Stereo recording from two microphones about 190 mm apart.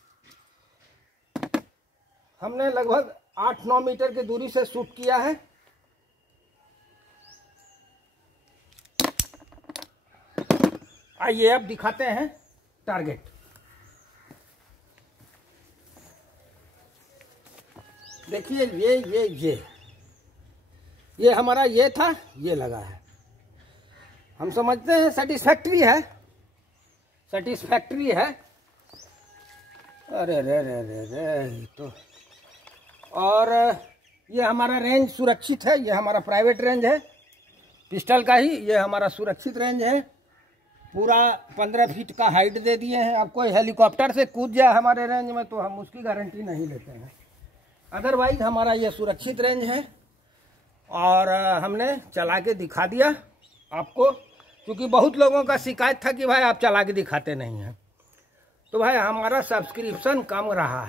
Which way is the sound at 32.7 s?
5° left (ahead or behind).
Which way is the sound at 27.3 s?
5° right (ahead or behind).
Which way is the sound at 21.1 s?
25° right (ahead or behind).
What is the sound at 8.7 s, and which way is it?
Coin, 5° right (ahead or behind).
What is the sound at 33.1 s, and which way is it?
Speech, 10° right (ahead or behind).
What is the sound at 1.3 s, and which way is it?
Computer keyboard, 5° right (ahead or behind).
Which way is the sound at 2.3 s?
20° right (ahead or behind).